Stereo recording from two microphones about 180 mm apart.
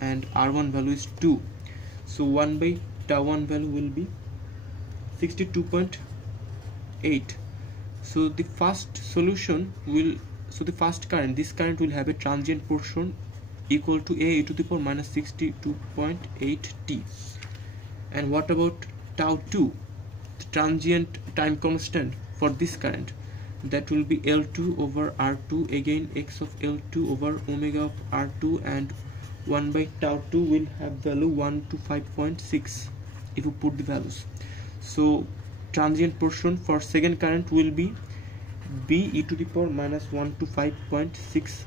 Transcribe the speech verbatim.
and R one value is two. So one by tau one value will be sixty-two point eight. So the first solution will, so the first current, this current will have a transient portion equal to a e to the power minus sixty-two point eight t. And what about tau two, the transient time constant for this current? That will be L two over R two, again x of L two over omega of R two, and one by tau two will have value one to five point six if you put the values. So transient portion for second current will be b e to the power minus one to five point six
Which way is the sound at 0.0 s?
60° right (ahead or behind).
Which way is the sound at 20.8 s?
60° right (ahead or behind).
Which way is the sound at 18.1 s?
60° right (ahead or behind).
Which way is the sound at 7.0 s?
60° right (ahead or behind).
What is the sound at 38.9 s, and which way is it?
Speech, 60° right (ahead or behind).